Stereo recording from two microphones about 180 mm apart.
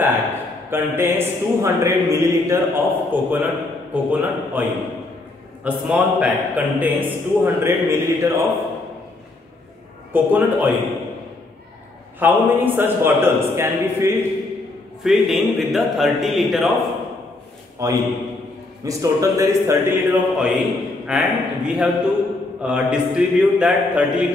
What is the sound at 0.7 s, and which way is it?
A man's voice, 15° right (ahead or behind).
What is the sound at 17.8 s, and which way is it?
Speech, 20° right (ahead or behind).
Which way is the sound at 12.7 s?
10° right (ahead or behind).